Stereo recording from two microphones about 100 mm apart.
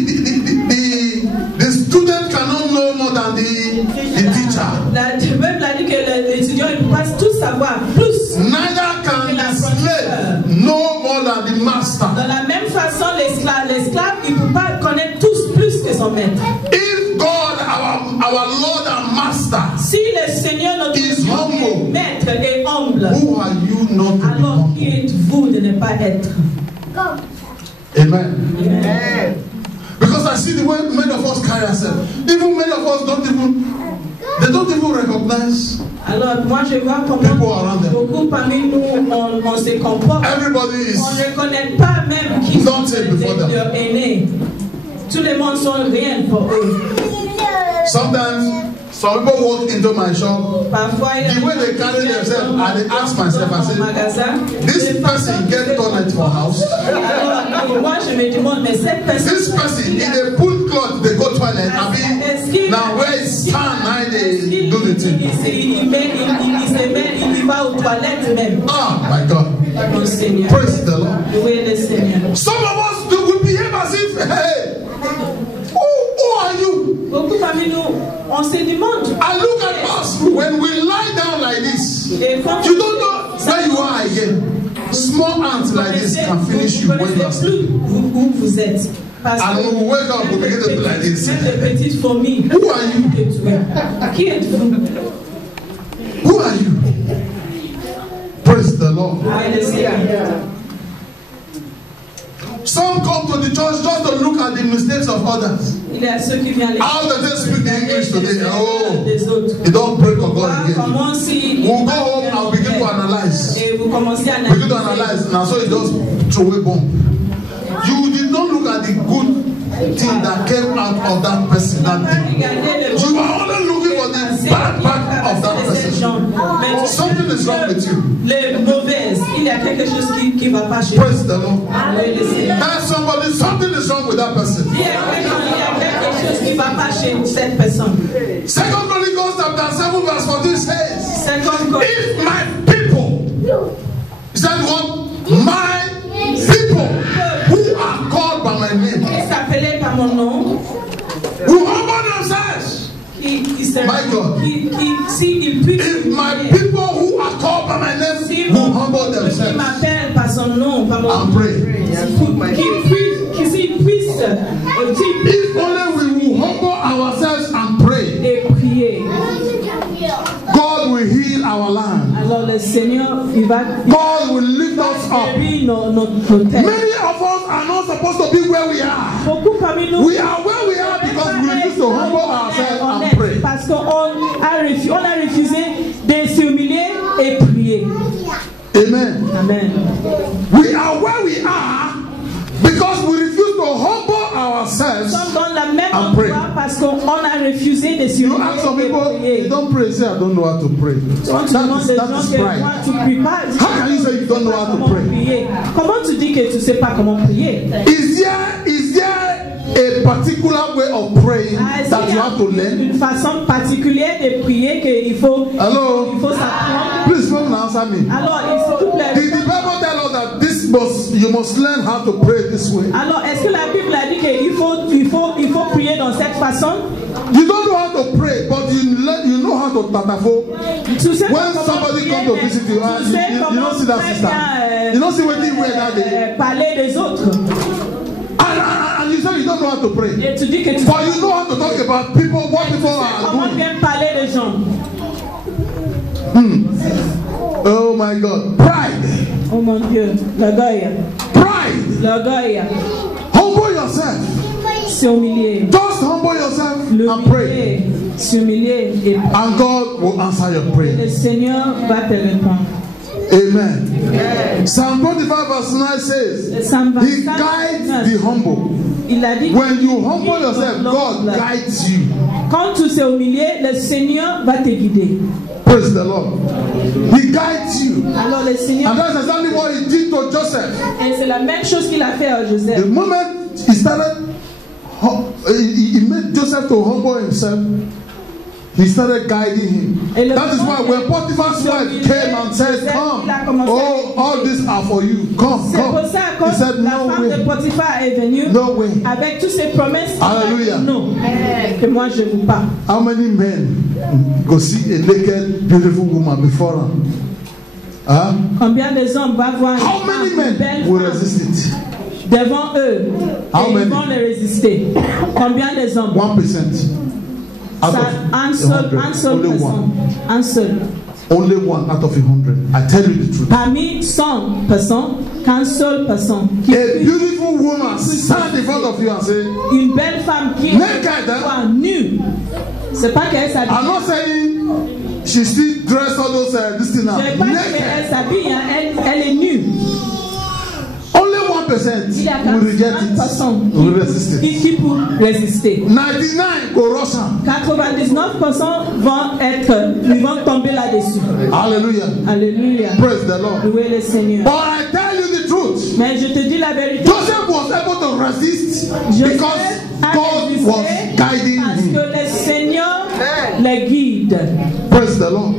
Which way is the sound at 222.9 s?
35° left (ahead or behind).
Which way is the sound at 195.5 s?
40° left (ahead or behind).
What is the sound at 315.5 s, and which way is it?
A man's voice, 35° left (ahead or behind).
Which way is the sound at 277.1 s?
40° left (ahead or behind).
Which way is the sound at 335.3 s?
40° left (ahead or behind).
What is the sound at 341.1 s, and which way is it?
A woman's voice, 40° left (ahead or behind).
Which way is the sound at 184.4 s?
50° left (ahead or behind).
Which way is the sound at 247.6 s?
40° left (ahead or behind).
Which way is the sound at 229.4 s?
40° left (ahead or behind).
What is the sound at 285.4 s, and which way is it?
A man's voice, 35° left (ahead or behind).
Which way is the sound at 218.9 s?
30° left (ahead or behind).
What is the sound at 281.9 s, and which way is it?
A man's voice, 40° left (ahead or behind).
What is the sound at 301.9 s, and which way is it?
A man's voice, 40° left (ahead or behind).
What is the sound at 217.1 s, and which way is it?
A man's voice, 40° left (ahead or behind).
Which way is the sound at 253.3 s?
40° left (ahead or behind).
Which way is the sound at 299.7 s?
40° left (ahead or behind).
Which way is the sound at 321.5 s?
45° left (ahead or behind).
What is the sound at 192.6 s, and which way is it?
Music, 45° left (ahead or behind).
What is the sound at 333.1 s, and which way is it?
Speech, 40° left (ahead or behind).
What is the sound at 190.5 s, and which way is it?
Music, 45° left (ahead or behind).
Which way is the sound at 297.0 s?
40° left (ahead or behind).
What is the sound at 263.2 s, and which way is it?
A man's voice, 40° left (ahead or behind).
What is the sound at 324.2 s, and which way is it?
Speech, 40° left (ahead or behind).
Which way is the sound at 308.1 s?
35° left (ahead or behind).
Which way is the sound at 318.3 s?
35° left (ahead or behind).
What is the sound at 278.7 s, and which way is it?
A man's voice, 40° left (ahead or behind).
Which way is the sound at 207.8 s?
40° left (ahead or behind).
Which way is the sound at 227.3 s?
40° left (ahead or behind).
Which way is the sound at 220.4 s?
40° left (ahead or behind).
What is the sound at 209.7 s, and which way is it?
Speech, 40° left (ahead or behind).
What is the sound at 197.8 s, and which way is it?
A man's voice, 40° left (ahead or behind).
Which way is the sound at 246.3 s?
35° left (ahead or behind).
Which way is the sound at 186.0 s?
40° left (ahead or behind).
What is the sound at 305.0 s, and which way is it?
A man's voice, 40° left (ahead or behind).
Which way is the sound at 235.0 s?
45° left (ahead or behind).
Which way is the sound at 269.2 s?
40° left (ahead or behind).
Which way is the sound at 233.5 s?
40° left (ahead or behind).